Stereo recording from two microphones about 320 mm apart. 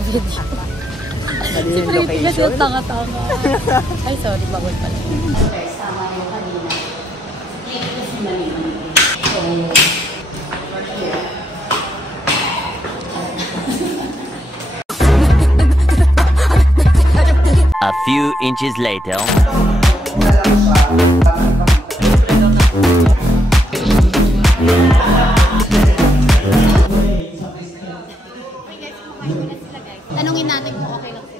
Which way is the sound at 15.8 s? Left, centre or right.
Centre.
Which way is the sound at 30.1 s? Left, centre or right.
Centre.